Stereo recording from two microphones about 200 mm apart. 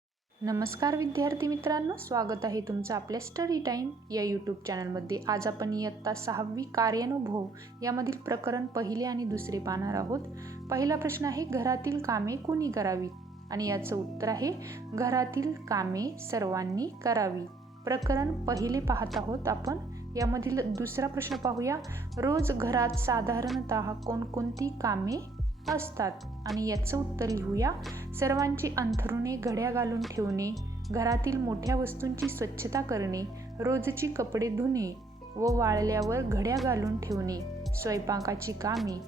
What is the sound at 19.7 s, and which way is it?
Speech, 15° right (ahead or behind).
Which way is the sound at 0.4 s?
15° right (ahead or behind).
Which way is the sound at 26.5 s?
15° right (ahead or behind).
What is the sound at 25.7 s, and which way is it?
Speech, centre (ahead or behind).